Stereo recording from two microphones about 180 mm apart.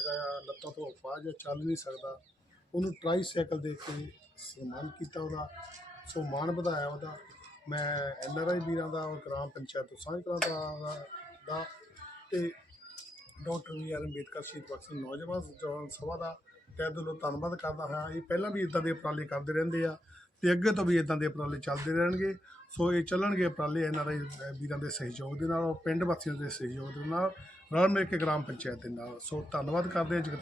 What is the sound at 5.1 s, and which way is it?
Speech, 25° left (ahead or behind).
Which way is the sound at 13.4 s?
10° left (ahead or behind).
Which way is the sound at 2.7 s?
25° left (ahead or behind).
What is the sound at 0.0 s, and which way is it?
Speech, centre (ahead or behind).